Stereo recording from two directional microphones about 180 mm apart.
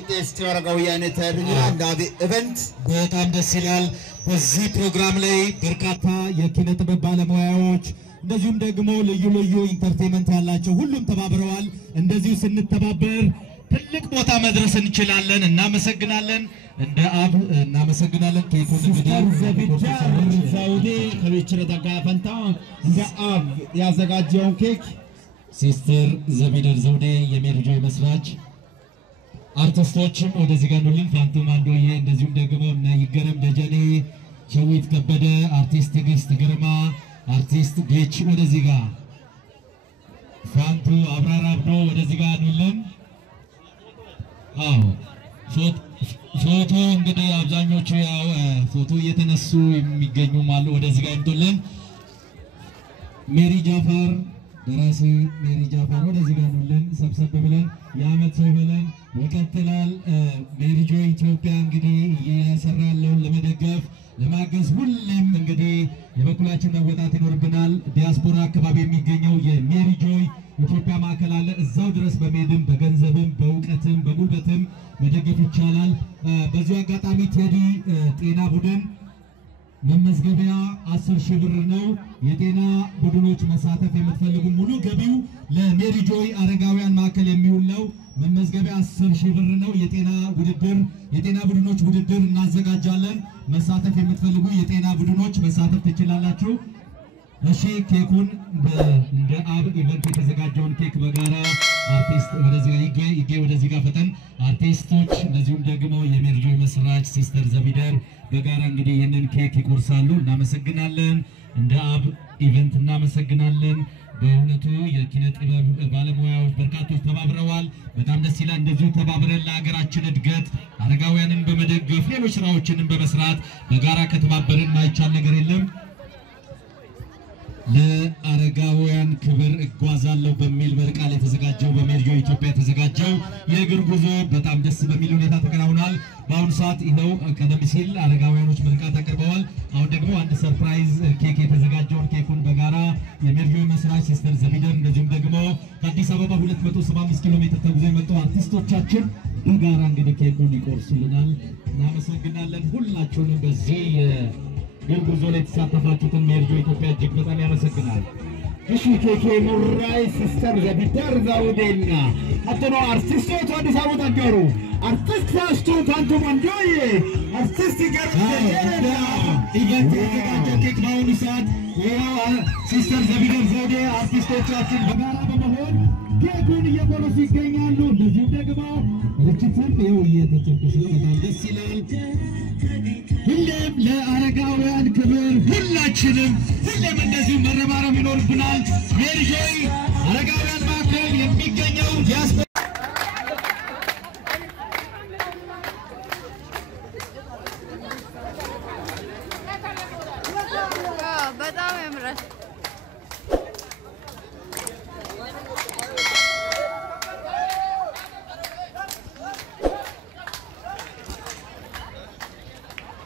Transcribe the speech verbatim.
استيارة قوية نتابعنا نادي إيفنت بوتام دسيلال بزي بروجرام لي بركاتا يكينة ببالة موياوش እንደዚሁም ደግሞ ልዩ ልዩ ኢንተርቴይንመንት ያላቸው ሁሉም ተባብረዋል እንደዚሁ ስንተባበር ትልቅ ቦታ መድረስ እንችላለን እናመሰግናለን እንደ አብ እናመሰግናለን ከይኩን እንግዲህ ዛውዲ ከቤችረ ተጋፈንታ እንደ አብ ያዘጋጀውን ኬክ ሲስተር ዘቢደር ዘውዴ የሜርጆ መስራች አርቲስቶችም ወደዚህ ጋር ነው ፋንቱ ማንዶዬ እንደዚሁም ደግሞ እና ይገረም ደጀኔ ሸዊት ከበደ አርቲስት ግስት ግርማ አርቲስት ጌች ወደዚህ ጋር ፋንቱ አብራራ አብዶ ወደዚህ ጋር ነውልን አዎ ፎቶ እንግዲህ አብዛኞቹ ያው ፎቶ እየተነሱ የሚገኙ ማሉ ወደዚህ ጋር ይምጡልን ሜሪ ጃፋር ደራሲ ሜሪ ጃፋር ወደዚህ ጋር ነውልን ሰብሰብ ብለን ያመት ሰው ብለን ወቀጥላል ሜሪ ጆይ ኢትዮጵያ እንግዲህ እየሰራለው ለመደገፍ ለማገዝ ሁሉም እንግዲህ የበኩላችን መወጣት ይኖርብናል ዲያስፖራ አካባቢ የሚገኘው የሜሪ ጆይ ኢትዮጵያ ማዕከል አለ እዛው ድረስ በመሄድም በገንዘብም በእውቀትም በጉልበትም መደገፍ ይቻላል በዚሁ አጋጣሚ ቴዲ ጤና ቡድን መመዝገቢያ አስር ሺህ ብር ነው የጤና ቡድኖች መሳተፍ የምትፈልጉ ሙሉ ገቢው ለሜሪ ጆይ አረጋውያን ማዕከል የሚውል ነው መመዝገቢያ አስር ሺህ ብር ነው የጤና ውድድር የጤና ቡድኖች ውድድር እናዘጋጃለን መሳተፍ የምትፈልጉ የጤና ቡድኖች መሳተፍ ትችላላችሁ እሺ ኬኩን እንደ አብ ኢቨንት የተዘጋጀውን ኬክ በጋራ አርቲስት ወደዚህ ጋር ይገ ወደዚህ ጋር ፈጠን አርቲስቶች እንደዚሁም ደግሞ የሜሪ ጆይ መስራች ሲስተር ዘቢደር በጋራ እንግዲህ ይሄንን ኬክ ይቆርሳሉ እናመሰግናለን እንደ አብ ኢቨንት እናመሰግናለን በእውነቱ የኪነ ጥበብ ባለሙያዎች በርካቶች ተባብረዋል በጣም ደስ ይላል እንደዚሁ ተባብረን ለሀገራችን እድገት አረጋውያንን በመደገፍ ሌሎች ስራዎችንን በመስራት በጋራ ከተባበርን ማይቻል ነገር የለም ለአረጋውያን ክብር እጓዛለሁ በሚል መርቃል የተዘጋጀው በሜሪ ጆይ ኢትዮጵያ የተዘጋጀው የእግር ጉዞ በጣም ደስ በሚል ሁኔታ ተከናውኗል በአሁኑ ሰዓት ይሄው ቀደም ሲል አረጋውያኖች መልካት አቀርበዋል አሁን ደግሞ አንድ ሰርፕራይዝ ኬክ የተዘጋጀውን ኬኩን በጋራ የሜሪ ጆይ መስራች ሲስተር ዘቢደር እንደዚሁም ደግሞ ከአዲስ አበባ ሁለት መቶ ሰባ አምስት ኪሎ ሜትር ተጉዘው የመጡ አርቲስቶቻችን በጋራ እንግዲህ ኬኩን ይቆርሱልናል እናመሰግናለን ሁላችሁንም በዚህ ጉዞ ላይ ተሳተፋችሁትን ሜሪ ጆይ ኢትዮጵያ እጅግ በጣም ያመሰግናል እሺ ኬክ ሙራይ ሲስተር ዘቢደር ዘውዴና አጥኖ አርቲስቶች አዲስ አበባ ተገሩ አርቲስት ፋስቱ ፋንቱ ማንዶዬ አርቲስት ገርደና ኢቨንት የተዘጋጀው ኬክ በአሁኑ ሰዓት ሲስተር ዘቢደር ዘውዴ አርቲስቶቻችን በጋራ በመሆን ኬኩን እየቆረሱ ይገኛሉ እንደዚሁ ደግሞ ልጅቱን ይኸው እየተጨቆሰ በጣም ደስ ይላል ሁሌም ለአረጋውያን ክብር ሁላችንም ሁሌም እንደዚሁ መረባረብ ይኖርብናል ሜሪ ጆይ አረጋውያን ማዕከል የሚገኘው ዲያስፖራ በጣም ያምራል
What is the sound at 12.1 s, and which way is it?
Speech, 50° left (ahead or behind).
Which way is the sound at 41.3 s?
40° left (ahead or behind).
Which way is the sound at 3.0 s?
55° left (ahead or behind).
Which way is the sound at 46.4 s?
40° left (ahead or behind).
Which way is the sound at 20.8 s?
55° left (ahead or behind).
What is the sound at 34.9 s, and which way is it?
Speech, 50° left (ahead or behind).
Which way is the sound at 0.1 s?
50° left (ahead or behind).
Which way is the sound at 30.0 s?
60° left (ahead or behind).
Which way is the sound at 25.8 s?
50° left (ahead or behind).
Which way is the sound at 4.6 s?
50° left (ahead or behind).